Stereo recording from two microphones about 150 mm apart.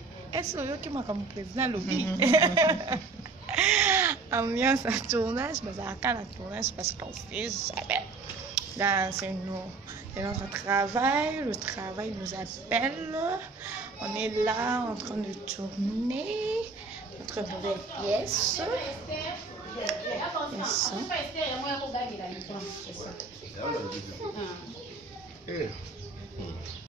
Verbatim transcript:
Est-ce que je suis président lobby? Ambiance à tournage, mais à quand la tournage parce qu'on sait jamais. Là, c'est notre travail, le travail nous appelle. On est là en train de tourner notre nouvelle pièce. Yes.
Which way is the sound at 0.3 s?
20° right (ahead or behind).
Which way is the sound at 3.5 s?
5° right (ahead or behind).